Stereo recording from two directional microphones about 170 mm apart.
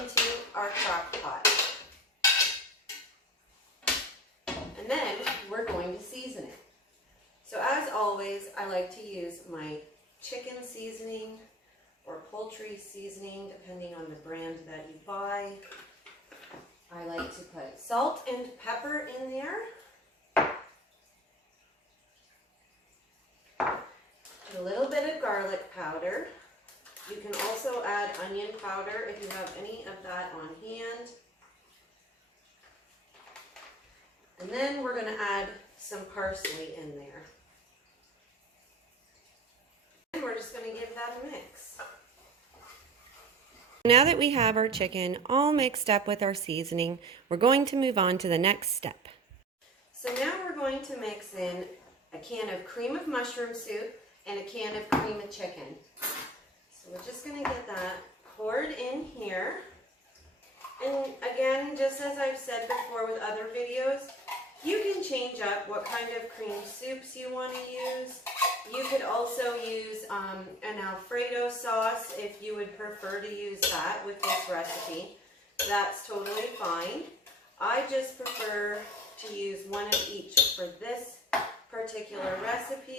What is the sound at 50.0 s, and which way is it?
A woman's voice, 5° left (ahead or behind).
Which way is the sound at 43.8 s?
35° right (ahead or behind).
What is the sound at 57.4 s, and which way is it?
A woman's voice, 5° left (ahead or behind).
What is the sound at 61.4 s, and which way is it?
A woman's voice, 5° left (ahead or behind).